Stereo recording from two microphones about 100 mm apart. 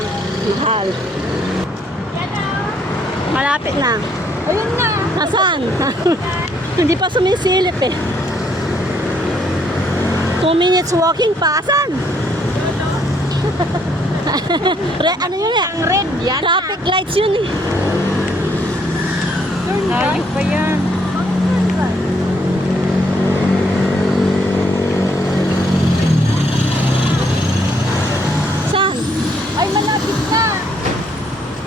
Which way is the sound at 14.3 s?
45° right (ahead or behind).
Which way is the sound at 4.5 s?
25° right (ahead or behind).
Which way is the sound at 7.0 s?
50° right (ahead or behind).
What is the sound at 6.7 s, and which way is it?
Speech, 30° right (ahead or behind).